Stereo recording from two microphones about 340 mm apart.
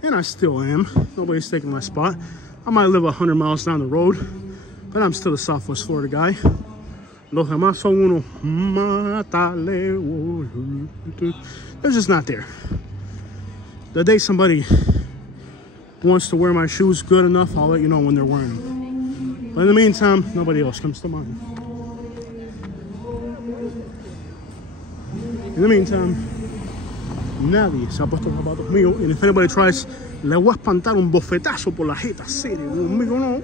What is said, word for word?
and I still am. Nobody's taking my spot. I might live a hundred miles down the road, but I'm still a Southwest Florida guy. They're just not there. The day somebody wants to wear my shoes good enough, I'll let you know when they're wearing them. But in the meantime, nobody else comes to mind. In the meantime, nadie se ha puesto los zapatos míos. Y if anybody tries, le voy a espantar un bofetazo por la jeta. Serio, conmigo no.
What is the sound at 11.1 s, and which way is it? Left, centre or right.
A man's voice, centre.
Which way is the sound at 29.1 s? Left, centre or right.
Centre.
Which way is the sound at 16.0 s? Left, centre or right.
Centre.